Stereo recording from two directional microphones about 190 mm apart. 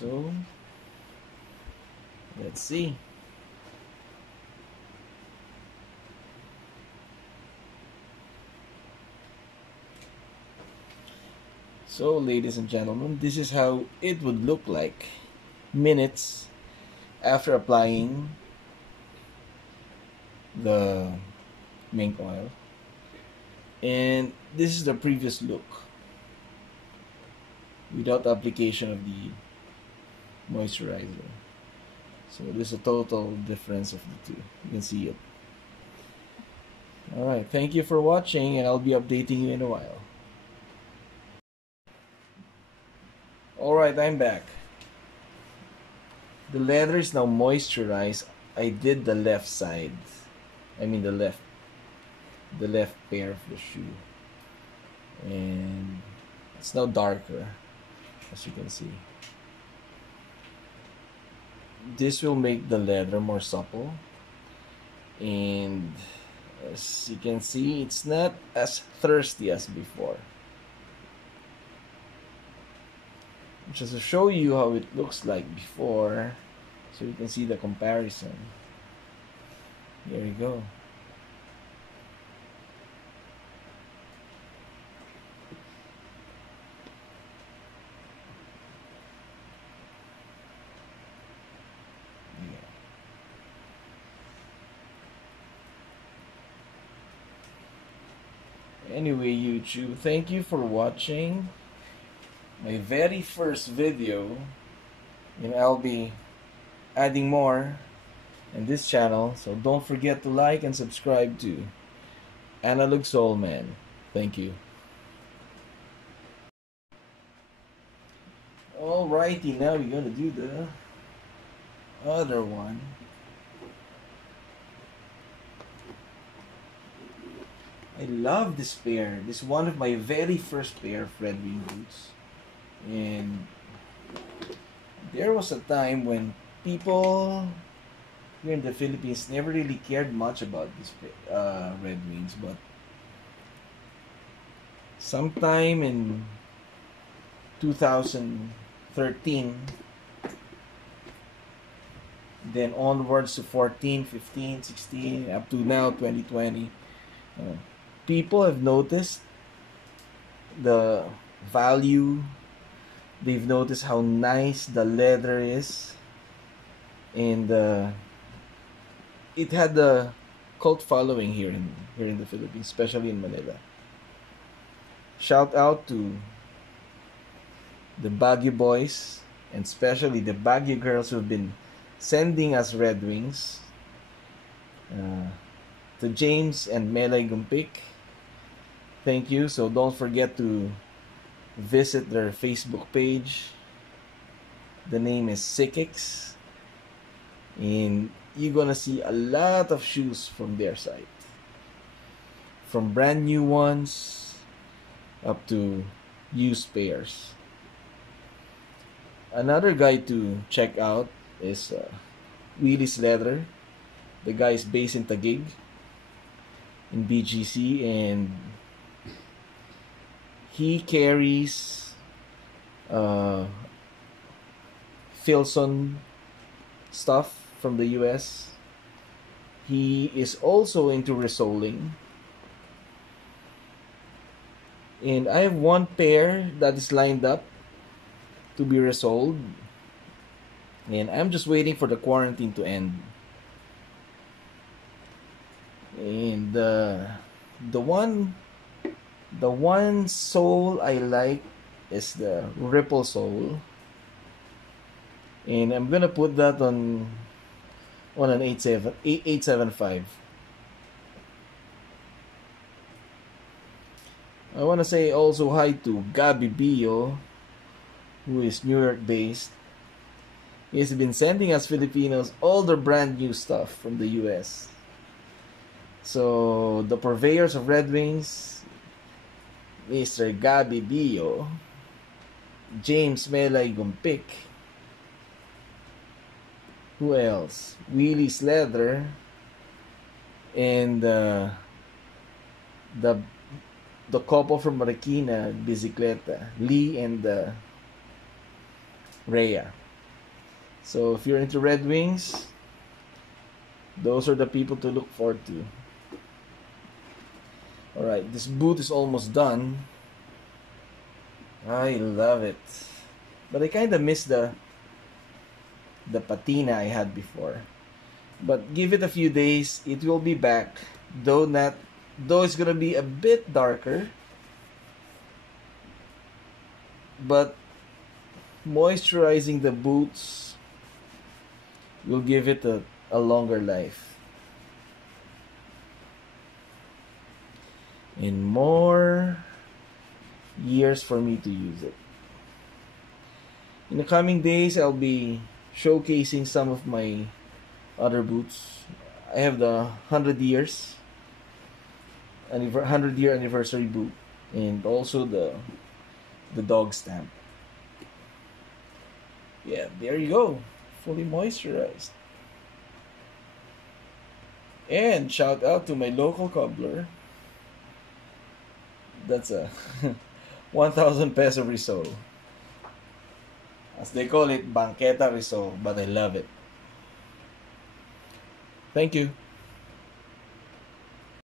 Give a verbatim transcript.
So let's see. So ladies and gentlemen, this is how it would look like minutes after applying the mink oil, and this is the previous look without application of the moisturizer. So there's a total difference of the two. You can see it. Alright, thank you for watching, and I'll be updating you in a while. Alright, I'm back. The leather is now moisturized. I did the left side. I mean the left the left pair of the shoe. And it's now darker, as you can see. This will make the leather more supple. And as you can see, it's not as thirsty as before. Just to show you how it looks like before, so you can see the comparison. Here we go. Yeah. Anyway, YouTube, thank you for watching my very first video, and I'll be adding more in this channel, so don't forget to like and subscribe to Analog Soul Man. Thank you. Alrighty, now we're gonna do the other one. I love this pair. This is one of my very first pair of Red Wing boots. And there was a time when people here in the Philippines never really cared much about these uh, Red Wings, but sometime in two thousand thirteen, then onwards to fourteen, fifteen, sixteen, up to now twenty twenty, uh, people have noticed the value. They've noticed how nice the leather is, and uh, it had the cult following here in here in the Philippines, especially in Manila. Shout out to the Baguio boys, and especially the Baguio girls who've been sending us Red Wings. Uh, to James and Melay Gumpik, thank you. So don't forget to visit their Facebook page. The name is Sikix, And you're gonna see a lot of shoes from their site, from brand new ones up to used pairs. Another guy to check out is uh, Willys Leather. The guy is based in Taguig in B G C, and he carries uh, Filson stuff from the U S. He is also into resoling, and I have one pair that is lined up to be resoled, and I'm just waiting for the quarantine to end. And uh, the one the one sole I like is the Ripple sole, and I'm gonna put that on on an eight seven five. I want to say also hi to Gabi Bio, who is New York based. He's been sending us Filipinos all the brand new stuff from the U S. So the purveyors of Red Wings, Mister Gabi Bio, James Melay Gumpik, who else? Willys Leather, and uh, the the couple from Marikina, Bicicleta, Lee and uh, Rhea. So if you're into Red Wings, those are the people to look forward to. Alright, this boot is almost done. I love it. But I kind of miss the the patina I had before. But give it a few days, it will be back. Though not though it's gonna be a bit darker. But moisturizing the boots will give it a, a longer life. And more years for me to use it. In the coming days, I'll be showcasing some of my other boots. I have the one hundred years one hundred year anniversary boot, and also the the dog stamp. Yeah, there you go, fully moisturized. And shout out to my local cobbler. That's a one thousand peso risol. As they call it, banqueta risol, but I love it. Thank you.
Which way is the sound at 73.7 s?
20° left (ahead or behind).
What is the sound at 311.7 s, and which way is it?
Speech, 20° left (ahead or behind).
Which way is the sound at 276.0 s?
20° left (ahead or behind).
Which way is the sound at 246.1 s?
20° left (ahead or behind).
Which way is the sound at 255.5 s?
25° left (ahead or behind).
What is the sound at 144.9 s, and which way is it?
Speech, 30° left (ahead or behind).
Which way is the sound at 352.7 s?
25° left (ahead or behind).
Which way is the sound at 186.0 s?
20° left (ahead or behind).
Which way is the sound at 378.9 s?
35° left (ahead or behind).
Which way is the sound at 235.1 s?
25° left (ahead or behind).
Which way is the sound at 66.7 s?
25° left (ahead or behind).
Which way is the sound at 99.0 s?
25° left (ahead or behind).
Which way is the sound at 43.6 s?
10° left (ahead or behind).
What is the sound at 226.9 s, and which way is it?
Speech, 20° left (ahead or behind).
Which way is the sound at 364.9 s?
30° left (ahead or behind).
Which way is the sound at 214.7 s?
25° left (ahead or behind).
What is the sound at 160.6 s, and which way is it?
Speech, 20° left (ahead or behind).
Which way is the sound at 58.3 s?
25° left (ahead or behind).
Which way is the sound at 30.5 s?
25° left (ahead or behind).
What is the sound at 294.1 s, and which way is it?
Speech, 20° left (ahead or behind).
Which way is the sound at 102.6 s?
30° left (ahead or behind).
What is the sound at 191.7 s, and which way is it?
Speech, 20° left (ahead or behind).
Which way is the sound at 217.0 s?
25° left (ahead or behind).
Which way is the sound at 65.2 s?
25° left (ahead or behind).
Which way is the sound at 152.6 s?
25° left (ahead or behind).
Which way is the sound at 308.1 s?
20° left (ahead or behind).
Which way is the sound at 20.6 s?
30° left (ahead or behind).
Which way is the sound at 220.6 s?
25° left (ahead or behind).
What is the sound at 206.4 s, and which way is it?
Speech, 20° left (ahead or behind).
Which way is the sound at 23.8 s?
35° left (ahead or behind).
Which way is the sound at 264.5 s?
25° left (ahead or behind).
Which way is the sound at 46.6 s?
25° left (ahead or behind).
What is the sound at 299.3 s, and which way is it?
Speech, 20° left (ahead or behind).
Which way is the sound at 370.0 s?
25° left (ahead or behind).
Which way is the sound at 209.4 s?
25° left (ahead or behind).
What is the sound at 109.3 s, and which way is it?
Speech, 40° left (ahead or behind).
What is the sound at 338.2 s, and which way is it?
Speech, 20° left (ahead or behind).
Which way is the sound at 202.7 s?
25° left (ahead or behind).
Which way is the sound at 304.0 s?
20° left (ahead or behind).